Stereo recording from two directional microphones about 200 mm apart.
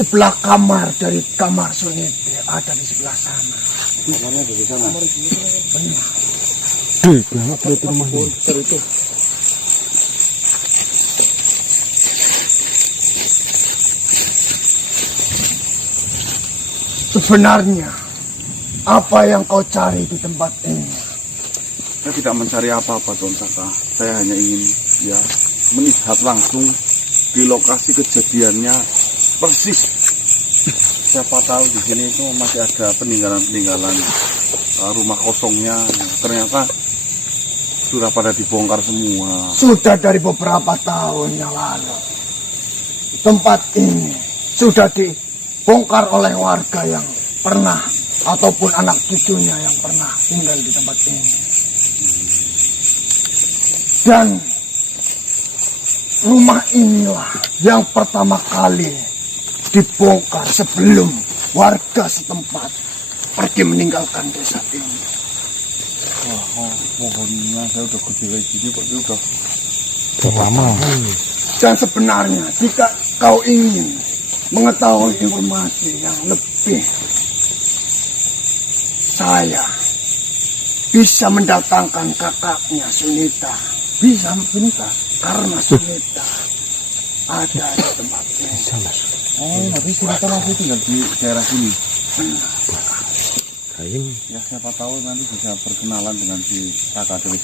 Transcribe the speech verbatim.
Sebelah kamar dari kamar Sunite ada di sebelah sana. Kamarnya di sana. Benar. Duh, banget berarti rumahnya. Besar itu. Sebenarnya apa yang kau cari di tempat ini? Saya tidak mencari apa-apa, Tuan Saka. Saya hanya ingin ya melihat langsung di lokasi kejadiannya persis. Siapa tahu di sini itu masih ada peninggalan-peninggalan uh, rumah kosongnya. Ternyata sudah pada dibongkar semua. Sudah dari beberapa tahun yang lalu. Tempat ini sudah dibongkar oleh warga yang pernah ataupun anak cucunya yang pernah tinggal di tempat ini. Dan rumah inilah yang pertama kali dibongkar sebelum warga setempat pergi meninggalkan desa ini. Wah, oh, pohonnya saya udah gede kayak gini, Pak. Ini udah lama. Dan sebenarnya jika kau ingin mengetahui informasi yang lebih, saya bisa mendatangkan kakaknya Sunita. Bisa Sunita karena Sunita ada di tempat ini. Oh, tapi Sunita masih tinggal di daerah sini. Benar. Ya, siapa tahu nanti bisa berkenalan dengan si kakak dari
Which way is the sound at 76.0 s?
10° left (ahead or behind).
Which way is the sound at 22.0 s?
10° right (ahead or behind).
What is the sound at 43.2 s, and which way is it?
Speech, 15° left (ahead or behind).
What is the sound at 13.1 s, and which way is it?
Cricket, 45° right (ahead or behind).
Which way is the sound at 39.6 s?
10° left (ahead or behind).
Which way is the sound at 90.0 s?
Centre (ahead or behind).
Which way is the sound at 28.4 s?
15° right (ahead or behind).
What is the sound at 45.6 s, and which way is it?
Cricket, 5° left (ahead or behind).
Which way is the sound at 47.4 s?
10° left (ahead or behind).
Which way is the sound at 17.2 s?
Centre (ahead or behind).